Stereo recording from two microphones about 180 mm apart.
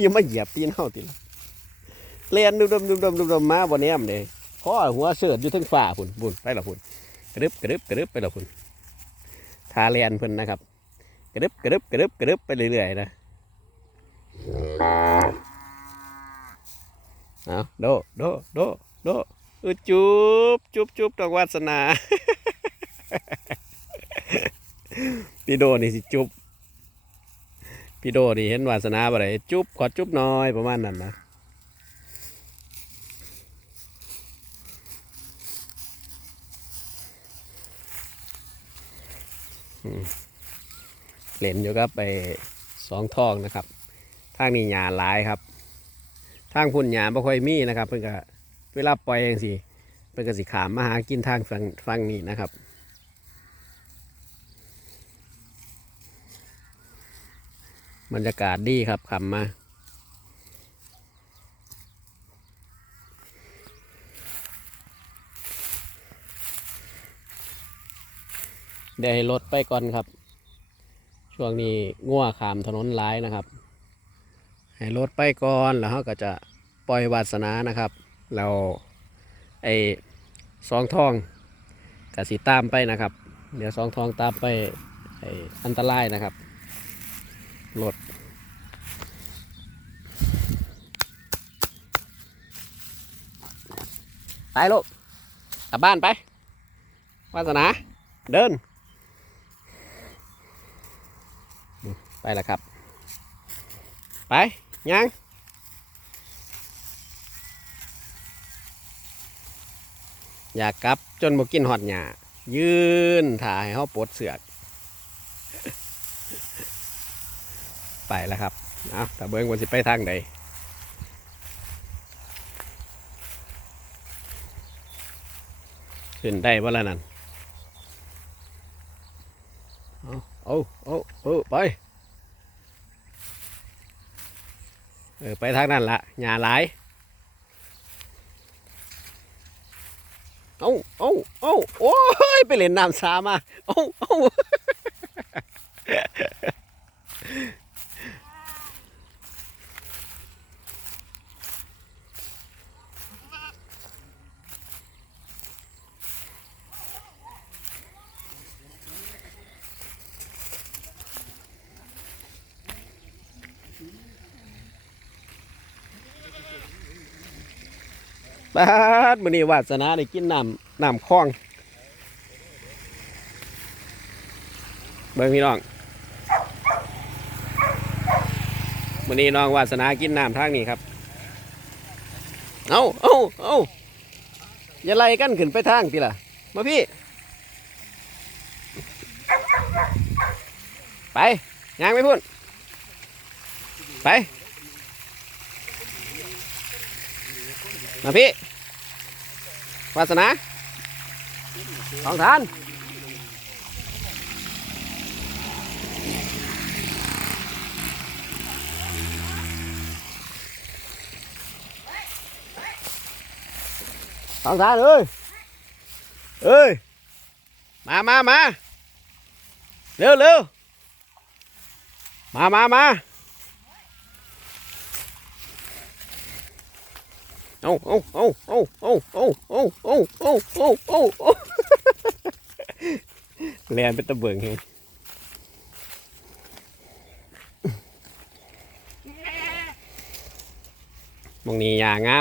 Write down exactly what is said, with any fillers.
ยังไม่เหยียบตีนเข้าตีนเลียนดุมดุมดุมดุมดุมมาบนแอมเลยพ่อหัวเสืออยู่ทั้งฝ่าพุ่นบุญไปละพุ่นกระดึบกระดึบกระดึบไปละพุ่นทาเลียนพุ่นนะครับกระดึบกระดึบกระดึบกระดึบไปเรื่อยๆนะเอาโดโดโดโดจุบจุบจุบดอกวาสนาพี่โดนี่สิจุบพี่โดนี่เห็นวาสนาอะไรจุบขอจุบน้อยประมาณนั้นนะเล่นอยู่ก็ไปสองทองนะครับทางนี้หญ้าหลายครับทางพุ่นหญ้าไม่ค่อยมีนะครับเพื่อนก็เวลาปล่อยเองสิเพื่อนก็สิขามมาหากินทางฝั่งฝั่งนี้นะครับบรรยากาศดีครับขำมาเดี๋ยวให้รถไปก่อนครับช่วงนี้ง่วขามถนนหลายนะครับให้รถไปก่อนแล้วเขาก็จะปล่อยวาสนานะครับเราไอ้สองทองกะสีตามไปนะครับเดี๋ยวสองทองตามไปไอ้อันตรายนะครับรถไปลูกกลับบ้านไปวาสนาเดินไปแล้วครับไปยังอยากกลับจนบ่กินหอดหญ้ายืนถ่ายให้เขาปลดเสือกไปแล้วครับเอาแต่เบิ้งวันสิไปทางใดขึ้นได้บ่ล่ะนั่นเอาเอาเอาเอาไปเออไปทางนั้นละหญ้าหลายเอาเอาเอาโอ้ยไปเล่นน้ำสามาเอาเอาบ้านมื้อนี้วาสนาได้กินน้ำน้ำคลองเบิ่งพี่น้องมื้อนี้น้องวาสนากินน้ำทางนี้ครับเอาเอาเอาอย่าไล่กันขึ้นไปทางพี่ล่ะมาพี่ไปย่างไปพุ่นไปมาพี่วาสนาสองทานสองทานเอ้ยเอ้ยมามามาเร็วเร็วมามามาเอาเอาเอาเอาเอาเอาเอาเอาเอาเอาเอาเอาแลนเป็นตะเบิงเฮงมองนี้ยางาม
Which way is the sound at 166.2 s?
35° left (ahead or behind).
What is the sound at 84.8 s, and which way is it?
Speech, 15° left (ahead or behind).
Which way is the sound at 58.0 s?
10° left (ahead or behind).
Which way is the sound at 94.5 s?
15° left (ahead or behind).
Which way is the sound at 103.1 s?
75° left (ahead or behind).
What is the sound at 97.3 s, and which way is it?
Speech, 5° right (ahead or behind).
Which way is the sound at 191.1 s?
5° left (ahead or behind).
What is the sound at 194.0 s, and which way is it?
Speech, 5° left (ahead or behind).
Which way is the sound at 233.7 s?
10° left (ahead or behind).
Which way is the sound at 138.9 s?
60° right (ahead or behind).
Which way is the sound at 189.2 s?
60° left (ahead or behind).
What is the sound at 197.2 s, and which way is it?
Stream, 50° left (ahead or behind).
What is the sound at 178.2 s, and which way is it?
Vehicle, 30° left (ahead or behind).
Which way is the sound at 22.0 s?
5° left (ahead or behind).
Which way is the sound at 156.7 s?
15° right (ahead or behind).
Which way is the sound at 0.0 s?
15° left (ahead or behind).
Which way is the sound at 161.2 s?
10° right (ahead or behind).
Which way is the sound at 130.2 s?
Centre (ahead or behind).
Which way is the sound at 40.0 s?
15° right (ahead or behind).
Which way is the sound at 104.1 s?
5° left (ahead or behind).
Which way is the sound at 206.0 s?
45° left (ahead or behind).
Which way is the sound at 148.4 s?
10° right (ahead or behind).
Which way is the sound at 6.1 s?
15° left (ahead or behind).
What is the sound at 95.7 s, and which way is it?
Speech, centre (ahead or behind).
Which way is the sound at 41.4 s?
15° left (ahead or behind).